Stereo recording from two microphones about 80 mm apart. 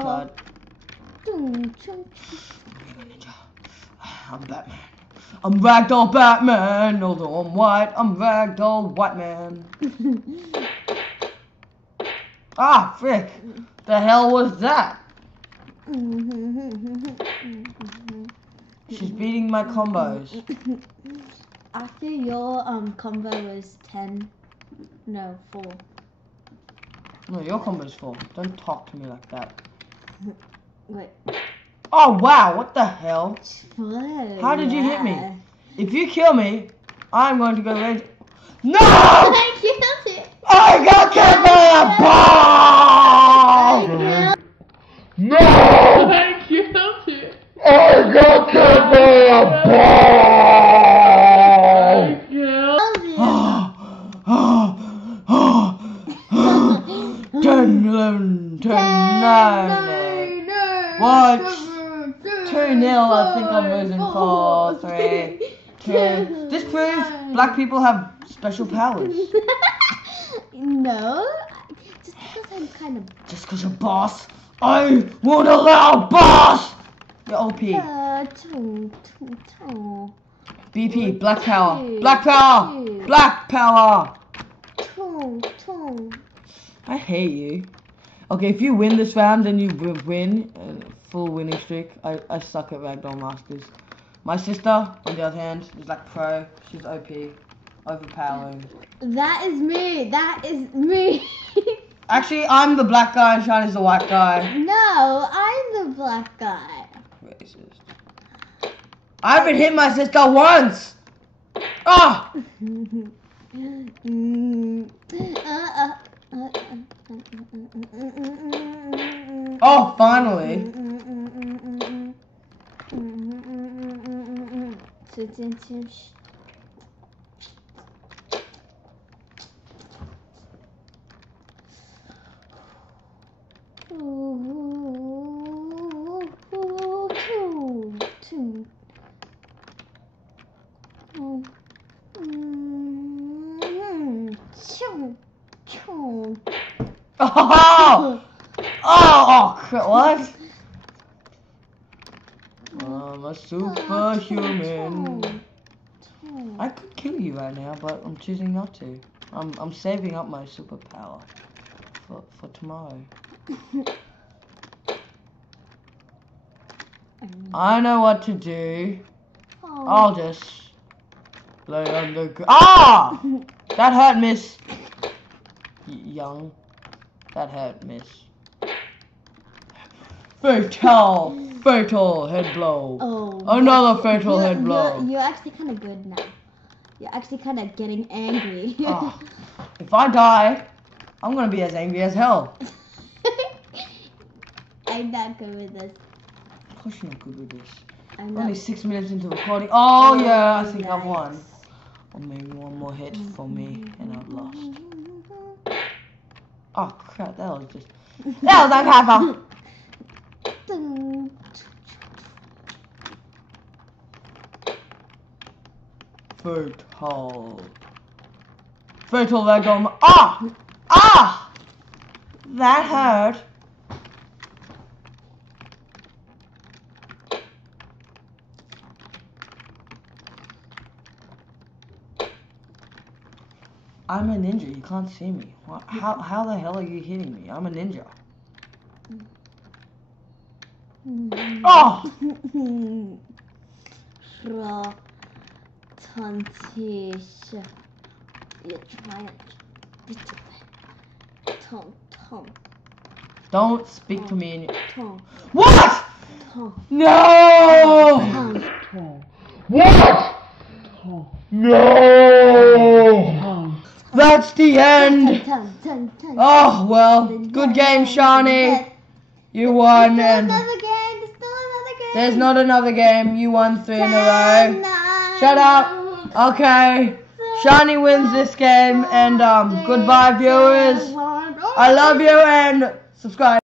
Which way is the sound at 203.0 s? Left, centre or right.
Centre.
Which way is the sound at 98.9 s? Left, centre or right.
Right.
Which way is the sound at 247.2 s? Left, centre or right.
Right.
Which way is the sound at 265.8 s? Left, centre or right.
Right.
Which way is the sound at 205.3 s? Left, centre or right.
Right.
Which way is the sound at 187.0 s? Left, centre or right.
Right.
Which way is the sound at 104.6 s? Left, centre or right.
Right.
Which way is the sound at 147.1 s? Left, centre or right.
Centre.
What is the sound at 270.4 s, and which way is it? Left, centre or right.
A child's voice, right.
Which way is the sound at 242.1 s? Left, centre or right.
Right.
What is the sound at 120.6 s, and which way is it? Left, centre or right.
Carnatic music, right.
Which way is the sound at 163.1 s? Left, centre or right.
Right.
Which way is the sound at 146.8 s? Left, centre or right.
Right.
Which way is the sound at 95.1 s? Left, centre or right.
Centre.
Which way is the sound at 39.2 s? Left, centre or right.
Right.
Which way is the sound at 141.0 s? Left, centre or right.
Right.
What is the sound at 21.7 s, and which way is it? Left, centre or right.
Speech, right.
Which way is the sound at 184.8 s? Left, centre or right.
Right.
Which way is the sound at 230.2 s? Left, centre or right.
Right.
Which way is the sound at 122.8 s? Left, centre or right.
Right.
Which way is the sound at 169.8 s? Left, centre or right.
Centre.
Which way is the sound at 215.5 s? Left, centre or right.
Centre.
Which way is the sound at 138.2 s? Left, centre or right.
Right.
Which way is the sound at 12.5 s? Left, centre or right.
Centre.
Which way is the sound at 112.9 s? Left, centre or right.
Right.